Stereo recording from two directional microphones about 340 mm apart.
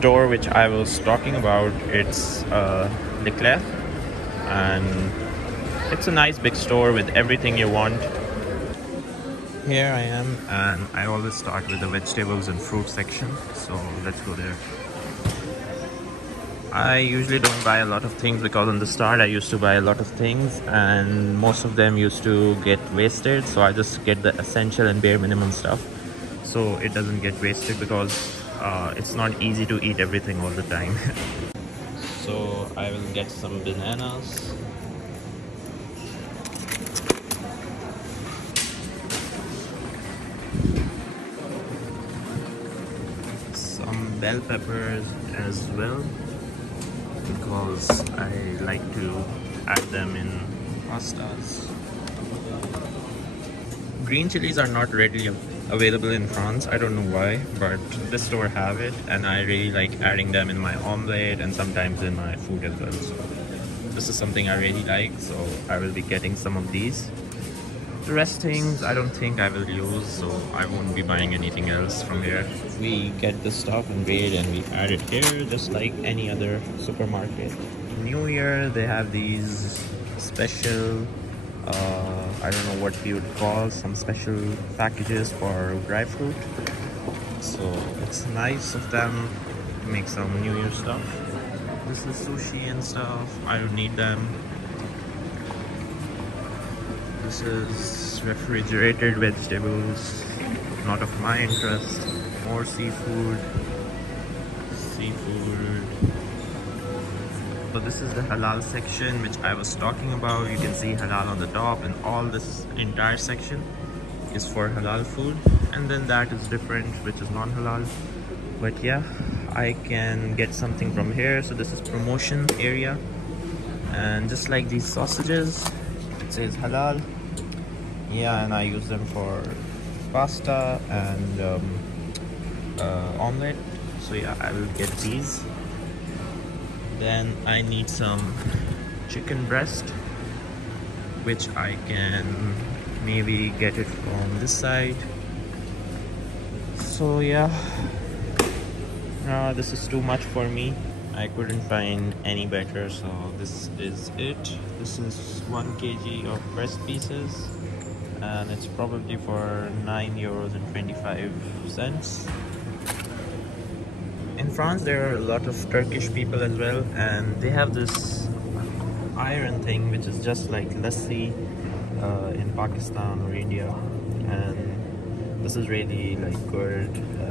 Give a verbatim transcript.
store which I was talking about, it's uh, Leclerc, and it's a nice big store with everything you want. Here I am, and I always start with the vegetables and fruit section, so let's go there. I usually don't buy a lot of things because on the start I used to buy a lot of things and most of them used to get wasted, so I just get the essential and bare minimum stuff so it doesn't get wasted, because uh, it's not easy to eat everything all the time. So I will get some bananas, some bell peppers as well, because I like to add them in pastas. Green chilies are not readily available in France, I don't know why, but this store have it, and I really like adding them in my omelette and sometimes in my food as well. So this is something I really like, so I will be getting some of these. The rest things I don't think I will use, so I won't be buying anything else from here. We get the stuff and wait and we add it here just like any other supermarket. New Year they have these special, uh, I don't know what you would call, some special packages for dry fruit. So it's nice of them to make some New Year stuff. This is sushi and stuff, I don't need them. This is refrigerated vegetables, not of my interest. More seafood, seafood. So this is the halal section which I was talking about. You can see halal on the top, and all this entire section is for halal food. And then that is different, which is non-halal. But yeah, I can get something from here. So this is promotion area. And just like these sausages, it says halal. Yeah, and I use them for pasta and um, uh, omelette. So yeah, I will get these. Then I need some chicken breast, which I can maybe get it from this side. So yeah, uh, this is too much for me. I couldn't find any better, so this is it. This is one kilogram of breast pieces, and it's probably for nine euros and twenty-five cents. In France there are a lot of Turkish people as well, and they have this iron thing which is just like lassi uh, in Pakistan or India, and this is really like good. Uh,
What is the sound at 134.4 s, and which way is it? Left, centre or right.
Speech, centre.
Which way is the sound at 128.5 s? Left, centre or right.
Centre.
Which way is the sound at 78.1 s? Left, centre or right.
Centre.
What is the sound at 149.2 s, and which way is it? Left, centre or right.
Speech, centre.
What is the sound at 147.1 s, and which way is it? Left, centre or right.
Speech, centre.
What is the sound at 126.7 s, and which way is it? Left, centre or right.
Speech, centre.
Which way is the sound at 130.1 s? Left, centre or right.
Centre.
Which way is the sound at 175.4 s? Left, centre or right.
Centre.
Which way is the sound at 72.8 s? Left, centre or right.
Left.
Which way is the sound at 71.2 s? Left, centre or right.
Centre.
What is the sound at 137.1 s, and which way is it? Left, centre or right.
Speech, left.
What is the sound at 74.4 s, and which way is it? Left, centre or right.
Speech, centre.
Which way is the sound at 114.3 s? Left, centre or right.
Centre.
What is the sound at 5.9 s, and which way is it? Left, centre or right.
Speech, centre.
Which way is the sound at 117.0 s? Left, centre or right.
Centre.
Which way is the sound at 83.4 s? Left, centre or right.
Centre.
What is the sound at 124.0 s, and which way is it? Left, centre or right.
Speech, centre.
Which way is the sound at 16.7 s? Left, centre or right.
Centre.